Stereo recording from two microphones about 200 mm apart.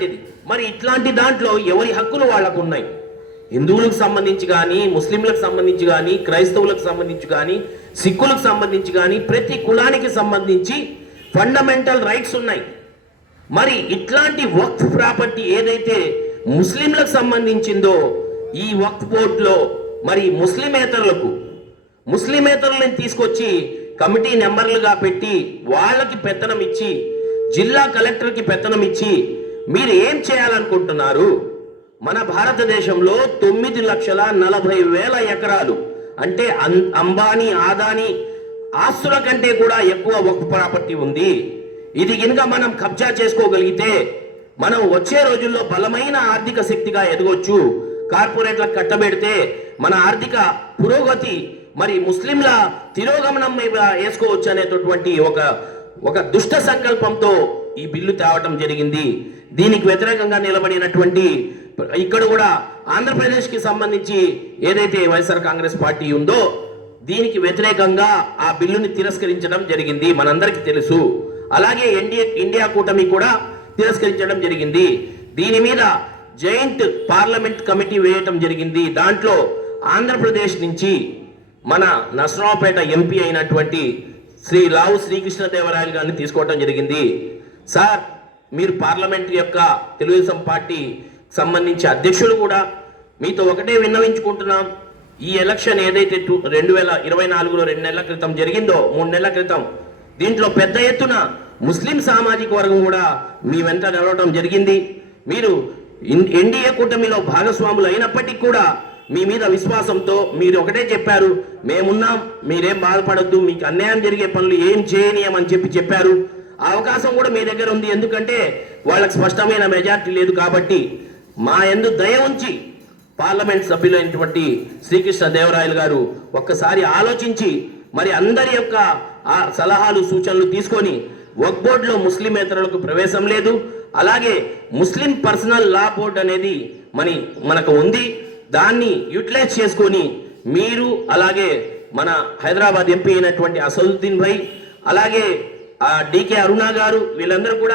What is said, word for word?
మరి ఇట్లాంటి దాంట్లో ఎవరి హక్కులు వాళ్ళకు ఉన్నాయి. హిందువులకు సంబంధించి కానీ, ముస్లింలకు సంబంధించి కానీ, క్రైస్తవులకు సంబంధించి కానీ, సిక్కులకు సంబంధించి కానీ, ప్రతి కులానికి సంబంధించి ఫండమెంటల్ రైట్స్ ఉన్నాయి. మరి ఇట్లాంటి వక్ఫ్ ప్రాపర్టీ ఏదైతే ముస్లింలకు సంబంధించిందో ఈ వక్ఫ్ బోర్డులో మరి ముస్లిమేతరులకు ముస్లిమేతరులను తీసుకొచ్చి కమిటీ నెంబర్లుగా పెట్టి వాళ్ళకి పెత్తనం ఇచ్చి, జిల్లా కలెక్టర్కి పెత్తనం ఇచ్చి మీరు ఏం చేయాలనుకుంటున్నారు? మన భారతదేశంలో తొమ్మిది లక్షల నలభై వేల ఎకరాలు అంటే అంబానీ ఆదానీ ఆస్తుల కంటే కూడా ఎక్కువ వక్ఫ్ ప్రాపర్టీ ఉంది. ఇది కనుక మనం కబ్జా చేసుకోగలిగితే మనం వచ్చే రోజుల్లో బలమైన ఆర్థిక శక్తిగా ఎదగొచ్చు. కార్పొరేట్లకు కట్టబెడితే మన ఆర్థిక పురోగతి మరి ముస్లింల తిరోగమనం మీద వేసుకోవచ్చు అనేటటువంటి ఒక ఒక దుష్ట సంకల్పంతో ఈ బిల్లు తేవటం జరిగింది. దీనికి వ్యతిరేకంగా నిలబడినటువంటి ఇక్కడ కూడా ఆంధ్రప్రదేశ్కి సంబంధించి ఏదైతే వైఎస్ఆర్ కాంగ్రెస్ పార్టీ ఉందో దీనికి వ్యతిరేకంగా ఆ బిల్లుని తిరస్కరించడం జరిగింది, మనందరికీ తెలుసు. అలాగే ఎన్డీఏ ఇండియా కూటమి కూడా తిరస్కరించడం జరిగింది. దీని మీద జాయింట్ పార్లమెంట్ కమిటీ వేయటం జరిగింది. దాంట్లో ఆంధ్రప్రదేశ్ నుంచి మన నసరావుపేట ఎంపీ అయినటువంటి శ్రీ లావు శ్రీకృష్ణదేవరాయలు గారిని తీసుకోవడం జరిగింది. సార్, మీరు పార్లమెంట్ యొక్క తెలుగుదేశం పార్టీ సంబంధించి అధ్యక్షులు కూడా, మీతో ఒకటే విన్నవించుకుంటున్నాం. ఈ ఎలక్షన్ ఏదైతే రెండు వేల ఇరవై నాలుగులో రెండు నెలల క్రితం జరిగిందో, మూడు నెలల క్రితం, దీంట్లో పెద్ద ఎత్తున ముస్లిం సామాజిక వర్గం కూడా మీ వెంట నిలవడం జరిగింది. మీరు ఎన్డీఏ కూటమిలో భాగస్వాములు అయినప్పటికీ కూడా మీ మీద విశ్వాసంతో మీరు ఒకటే చెప్పారు, మేమున్నాం, మీరేం బాధపడద్దు, మీకు అన్యాయం జరిగే పనులు ఏం చేయనీయమని చెప్పి చెప్పారు. ఆ అవకాశం కూడా మీ దగ్గర ఉంది, ఎందుకంటే వాళ్ళకి స్పష్టమైన మెజార్టీ లేదు. కాబట్టి మా యందు దయ ఉంచి పార్లమెంట్ సభ్యులైనటువంటి శ్రీకృష్ణదేవరాయలు గారు ఒక్కసారి ఆలోచించి మరి అందరి యొక్క ఆ సలహాలు సూచనలు తీసుకొని వక్ఫ్ బోర్డులో ముస్లిమేతరులకు ప్రవేశం లేదు. అలాగే ముస్లిం పర్సనల్ లా బోర్డు అనేది మని మనకు ఉంది, దాన్ని యూటిలైజ్ చేసుకొని మీరు అలాగే మన హైదరాబాద్ ఎంపీ అయినటువంటి అసదుద్దీన్ భాయ్ అలాగే డికే అరుణ గారు వీళ్ళందరూ కూడా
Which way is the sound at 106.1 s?
55° left (ahead or behind).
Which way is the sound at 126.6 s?
55° left (ahead or behind).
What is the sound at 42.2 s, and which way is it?
A man's voice, 55° left (ahead or behind).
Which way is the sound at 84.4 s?
55° left (ahead or behind).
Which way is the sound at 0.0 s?
55° left (ahead or behind).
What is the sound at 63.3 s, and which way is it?
A man's voice, 55° left (ahead or behind).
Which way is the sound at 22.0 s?
55° left (ahead or behind).